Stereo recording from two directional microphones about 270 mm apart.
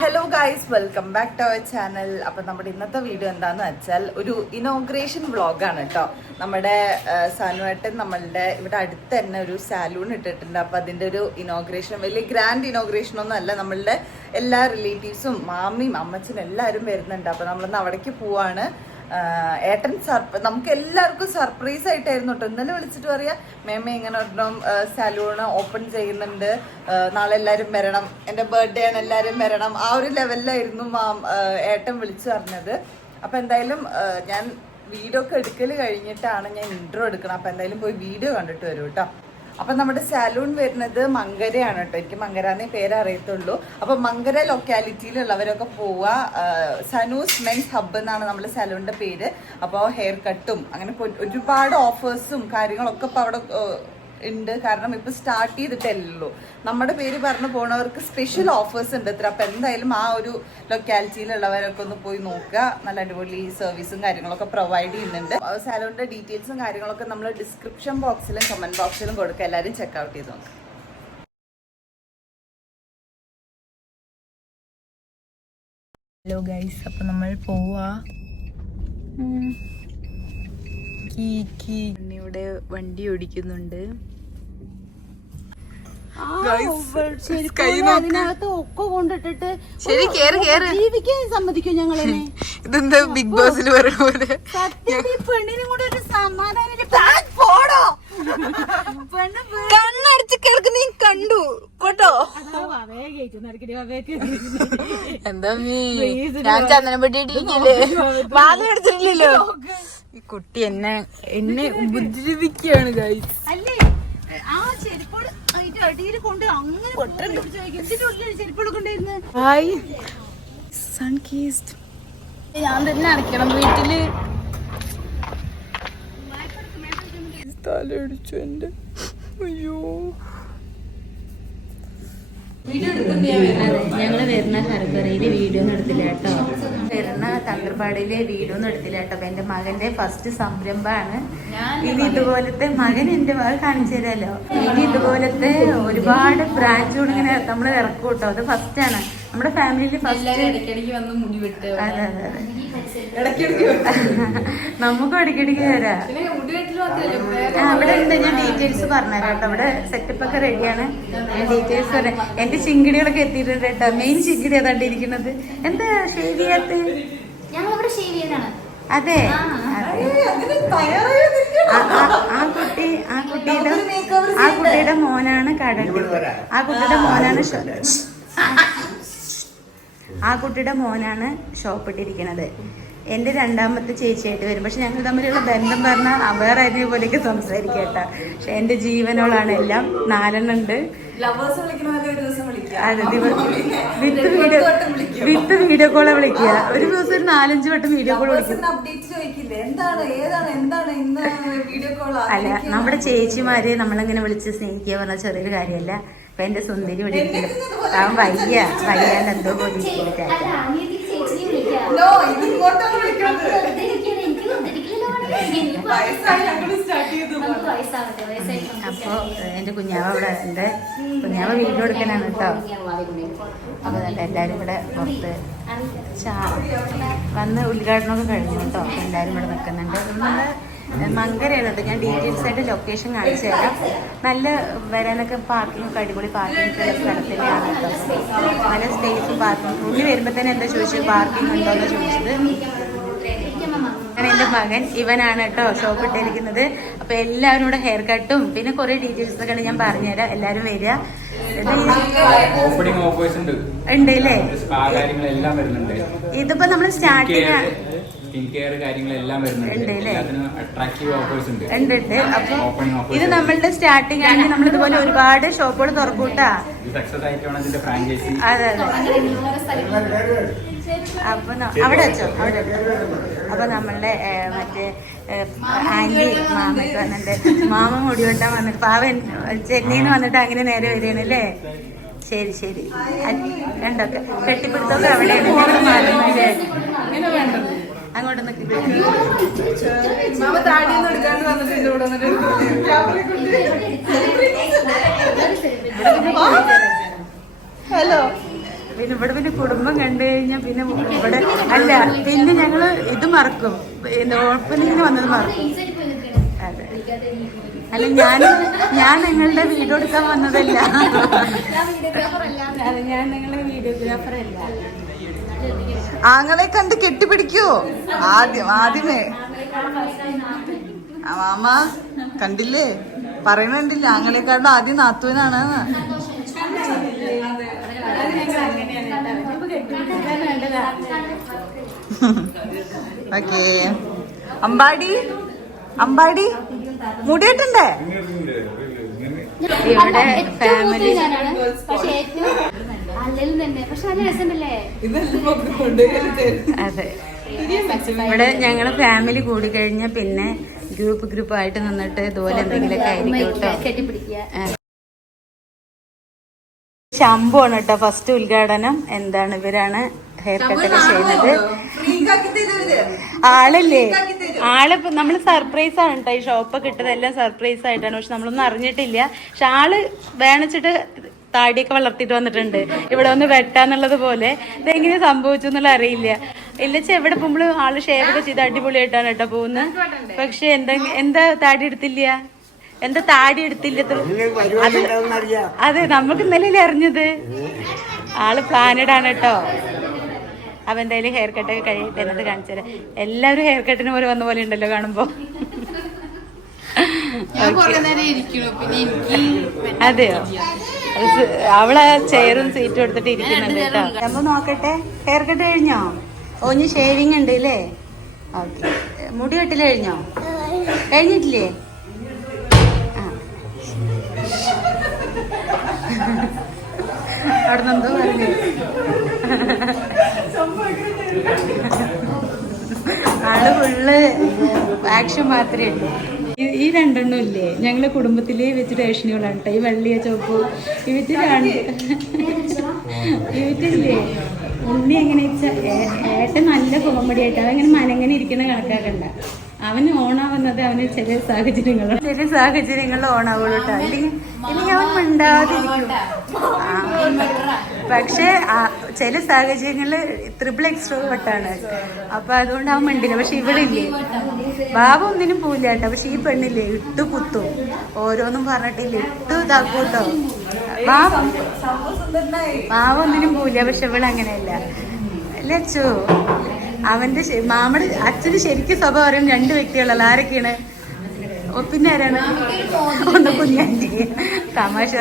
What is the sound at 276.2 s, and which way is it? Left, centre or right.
A woman's voice, centre.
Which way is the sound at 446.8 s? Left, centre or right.
Centre.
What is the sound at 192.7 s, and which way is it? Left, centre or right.
A woman's voice, centre.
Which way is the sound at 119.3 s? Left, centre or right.
Centre.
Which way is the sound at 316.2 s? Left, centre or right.
Centre.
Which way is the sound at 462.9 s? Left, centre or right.
Centre.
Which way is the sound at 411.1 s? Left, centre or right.
Centre.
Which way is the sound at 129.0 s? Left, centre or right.
Centre.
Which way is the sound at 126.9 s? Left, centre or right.
Centre.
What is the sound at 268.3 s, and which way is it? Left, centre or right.
A woman's voice, centre.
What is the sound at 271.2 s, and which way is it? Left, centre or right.
A woman's voice, centre.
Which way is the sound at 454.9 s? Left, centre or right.
Centre.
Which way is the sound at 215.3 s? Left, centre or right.
Centre.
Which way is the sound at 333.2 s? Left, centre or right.
Centre.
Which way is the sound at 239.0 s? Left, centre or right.
Centre.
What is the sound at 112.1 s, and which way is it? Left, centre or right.
A woman's voice, centre.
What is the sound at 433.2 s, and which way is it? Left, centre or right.
A woman's voice, centre.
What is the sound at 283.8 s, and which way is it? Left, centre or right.
A woman's voice, centre.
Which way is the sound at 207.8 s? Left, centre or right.
Centre.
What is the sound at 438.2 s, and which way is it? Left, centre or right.
A woman's voice, left.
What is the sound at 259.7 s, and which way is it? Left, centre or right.
A woman's voice, centre.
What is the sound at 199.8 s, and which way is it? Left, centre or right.
A woman's voice, centre.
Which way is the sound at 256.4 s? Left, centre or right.
Centre.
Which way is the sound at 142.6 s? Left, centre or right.
Centre.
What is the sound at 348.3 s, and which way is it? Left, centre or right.
A woman's voice, centre.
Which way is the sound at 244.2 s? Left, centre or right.
Centre.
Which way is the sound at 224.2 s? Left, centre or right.
Centre.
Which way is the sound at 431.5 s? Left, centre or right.
Centre.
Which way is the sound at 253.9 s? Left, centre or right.
Centre.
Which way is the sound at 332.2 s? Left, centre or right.
Centre.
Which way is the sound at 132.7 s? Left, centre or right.
Centre.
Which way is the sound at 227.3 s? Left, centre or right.
Centre.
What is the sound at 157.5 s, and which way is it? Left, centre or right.
A woman's voice, centre.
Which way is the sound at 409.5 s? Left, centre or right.
Centre.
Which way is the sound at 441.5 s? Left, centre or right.
Left.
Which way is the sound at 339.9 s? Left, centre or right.
Centre.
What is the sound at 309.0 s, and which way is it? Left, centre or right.
A woman's voice, centre.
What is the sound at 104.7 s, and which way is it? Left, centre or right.
A woman's voice, right.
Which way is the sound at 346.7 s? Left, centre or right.
Centre.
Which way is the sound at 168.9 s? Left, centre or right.
Centre.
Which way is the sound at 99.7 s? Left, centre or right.
Right.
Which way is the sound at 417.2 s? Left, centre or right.
Centre.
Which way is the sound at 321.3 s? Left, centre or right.
Centre.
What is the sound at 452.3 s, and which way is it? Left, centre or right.
A woman's voice, centre.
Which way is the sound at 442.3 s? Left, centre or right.
Centre.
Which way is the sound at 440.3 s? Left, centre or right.
Centre.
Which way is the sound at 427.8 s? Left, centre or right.
Centre.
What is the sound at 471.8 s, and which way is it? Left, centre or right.
A woman's voice, centre.